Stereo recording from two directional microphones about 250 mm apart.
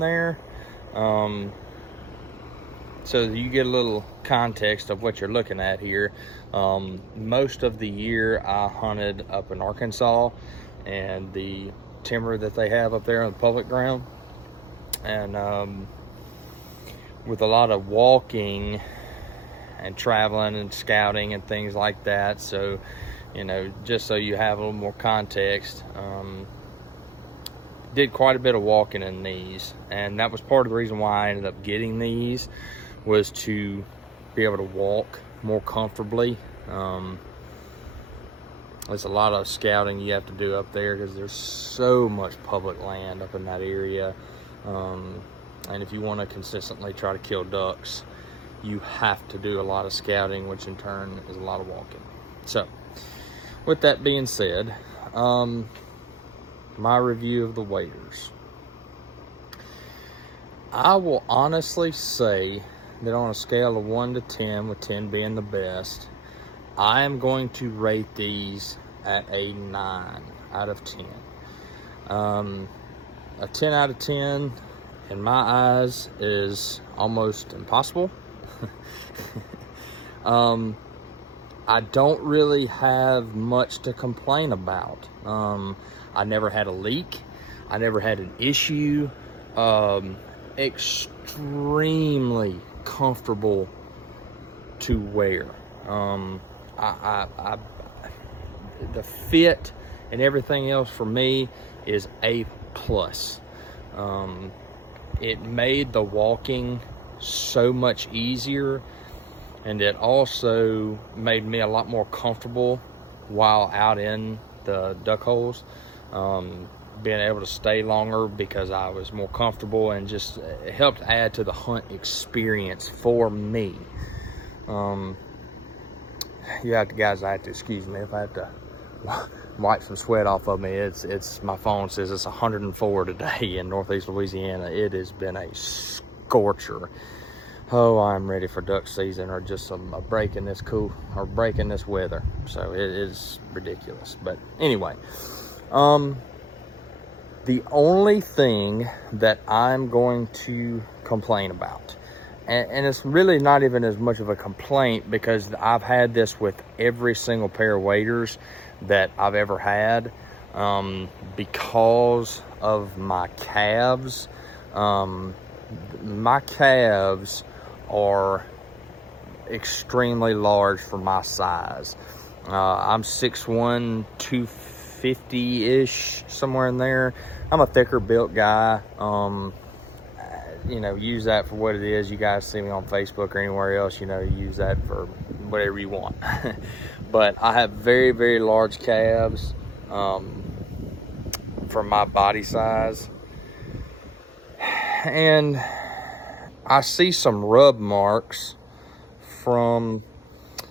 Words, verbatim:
there. Um, so you get a little context of what you're looking at here. Um, most of the year I hunted up in Arkansas and the timber that they have up there on the public ground. And um, with a lot of walking and traveling and scouting and things like that. So, you know, just so you have a little more context, um, did quite a bit of walking in these. And that was part of the reason why I ended up getting these, was to be able to walk more comfortably. Um, there's a lot of scouting you have to do up there because there's so much public land up in that area. Um, and if you want to consistently try to kill ducks, you have to do a lot of scouting, which in turn is a lot of walking. So with that being said, um, my review of the waders. I will honestly say that on a scale of one to ten, with ten being the best, I am going to rate these at a nine out of ten. Um, a ten out of ten in my eyes is almost impossible. um, I don't really have much to complain about. Um, I never had a leak. I never had an issue. Um, extremely comfortable to wear. Um, I, I, I, the fit and everything else for me is A plus. Um, it made the walking so much easier, and it also made me a lot more comfortable while out in the duck holes, um, being able to stay longer because I was more comfortable, and just it helped add to the hunt experience for me. Um, you have to, guys, I have to excuse me if I have to wipe some sweat off of me. It's it's my phone says it's one hundred four today in Northeast Louisiana. It has been a scorcher. Oh, I'm ready for duck season, or just some a break in this cool or break in this weather. So it is ridiculous. But anyway, um, the only thing that I'm going to complain about, and, and it's really not even as much of a complaint, because I've had this with every single pair of waders that I've ever had, um, because of my calves. Um, my calves are extremely large for my size. Uh, I'm six one, two fifty-ish, somewhere in there. I'm a thicker built guy. Um, you know, use that for what it is. You guys see me on Facebook or anywhere else, you know, use that for whatever you want. But I have very, very large calves um, for my body size. And I see some rub marks from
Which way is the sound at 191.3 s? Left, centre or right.
Centre.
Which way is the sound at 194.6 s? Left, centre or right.
Centre.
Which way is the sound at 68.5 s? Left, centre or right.
Centre.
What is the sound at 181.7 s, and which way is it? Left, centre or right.
Speech, left.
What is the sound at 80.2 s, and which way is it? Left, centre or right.
Speech, centre.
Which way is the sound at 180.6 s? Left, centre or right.
Centre.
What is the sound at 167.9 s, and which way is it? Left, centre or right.
Speech, centre.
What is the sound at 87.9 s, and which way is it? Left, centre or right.
Speech, centre.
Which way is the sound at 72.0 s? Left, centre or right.
Centre.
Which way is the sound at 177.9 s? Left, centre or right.
Centre.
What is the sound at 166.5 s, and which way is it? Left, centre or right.
Speech, centre.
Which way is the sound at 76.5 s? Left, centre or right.
Centre.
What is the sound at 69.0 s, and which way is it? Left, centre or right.
Speech, centre.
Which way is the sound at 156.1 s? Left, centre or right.
Centre.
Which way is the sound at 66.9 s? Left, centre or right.
Centre.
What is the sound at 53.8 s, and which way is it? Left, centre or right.
Speech, centre.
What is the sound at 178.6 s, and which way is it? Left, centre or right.
Speech, centre.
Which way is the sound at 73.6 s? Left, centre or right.
Centre.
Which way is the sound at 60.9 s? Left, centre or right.
Centre.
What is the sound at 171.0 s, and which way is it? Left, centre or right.
Speech, centre.